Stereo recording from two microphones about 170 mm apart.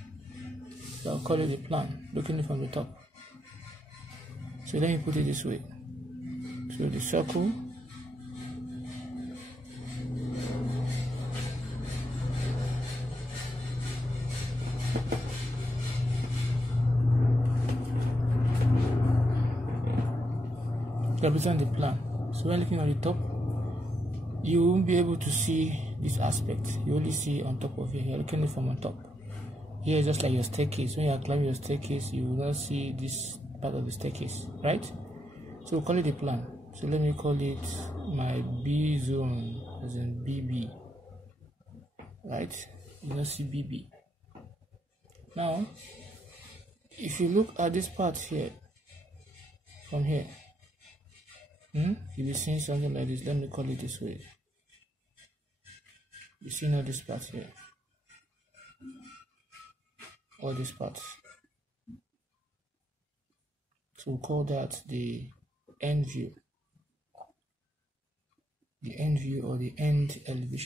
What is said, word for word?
So I'll call it the plan, looking it from the top. So let me put it this way. So the circle, represent the plan. So when looking on the top, you won't be able to see this aspect. You only see on top of it. You're looking at it from on top. Here is just like your staircase. When you are climbing your staircase, you will not see this part of the staircase, right? So we'll call it the plan. So let me call it my B zone, as in B B, right? You don't see B B. Now, if you look at this part here, from here, hmm, you'll be seeing something like this. Let me call it this way. You see now this part here, all these parts. So we'll call that the end view, the end view or the end elevation.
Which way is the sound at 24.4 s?
45° right (ahead or behind).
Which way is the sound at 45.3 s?
35° right (ahead or behind).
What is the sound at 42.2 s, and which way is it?
Speech, 45° right (ahead or behind).